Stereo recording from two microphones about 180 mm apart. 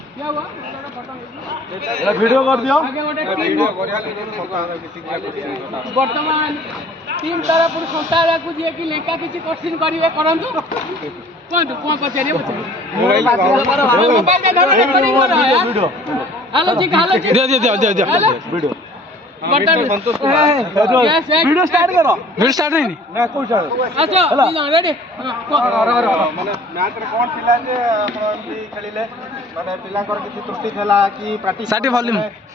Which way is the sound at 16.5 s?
25° right (ahead or behind).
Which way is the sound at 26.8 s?
50° right (ahead or behind).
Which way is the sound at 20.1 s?
25° right (ahead or behind).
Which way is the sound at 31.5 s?
20° right (ahead or behind).